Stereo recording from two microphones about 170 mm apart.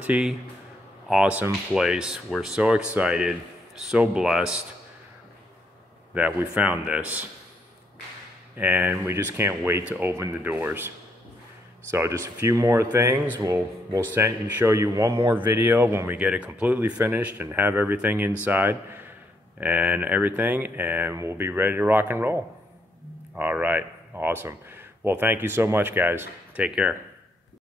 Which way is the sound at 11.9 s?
15° right (ahead or behind).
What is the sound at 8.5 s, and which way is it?
Speech, 10° right (ahead or behind).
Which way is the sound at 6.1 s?
10° right (ahead or behind).